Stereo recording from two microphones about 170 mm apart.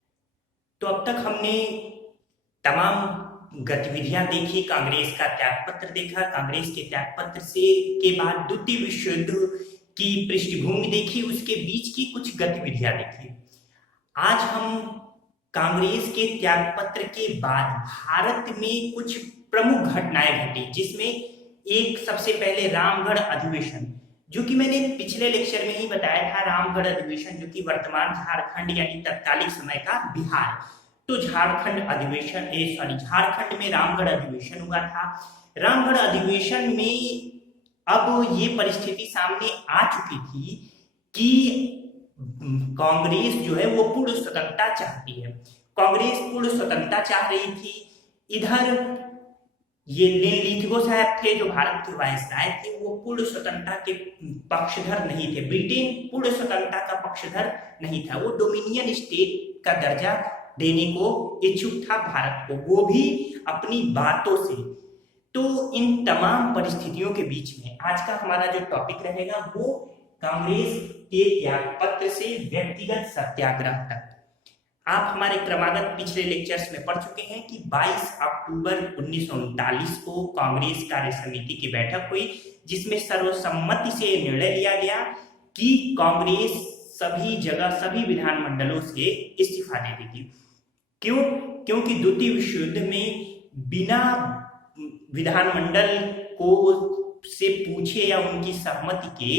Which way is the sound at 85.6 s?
10° left (ahead or behind).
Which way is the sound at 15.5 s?
10° left (ahead or behind).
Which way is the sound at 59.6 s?
15° left (ahead or behind).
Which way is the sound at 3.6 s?
5° left (ahead or behind).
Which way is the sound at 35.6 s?
15° left (ahead or behind).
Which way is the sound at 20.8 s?
10° left (ahead or behind).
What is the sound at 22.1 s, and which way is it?
A man's voice, 10° left (ahead or behind).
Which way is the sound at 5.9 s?
10° left (ahead or behind).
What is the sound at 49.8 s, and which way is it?
Speech, 15° left (ahead or behind).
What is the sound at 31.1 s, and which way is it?
A man's voice, 10° left (ahead or behind).